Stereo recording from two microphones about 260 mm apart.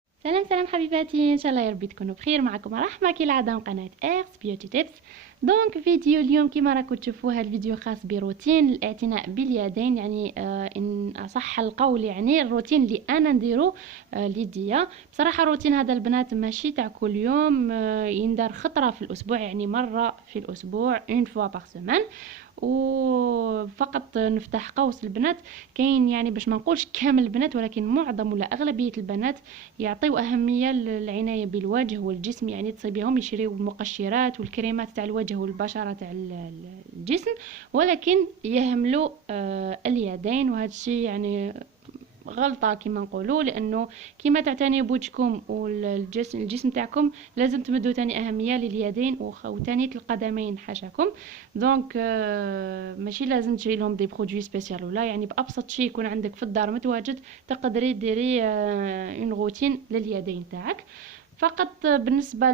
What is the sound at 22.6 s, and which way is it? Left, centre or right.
A woman's voice, right.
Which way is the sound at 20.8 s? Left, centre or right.
Right.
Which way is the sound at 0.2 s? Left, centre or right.
Right.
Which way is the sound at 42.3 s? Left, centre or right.
Right.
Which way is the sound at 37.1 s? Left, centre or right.
Right.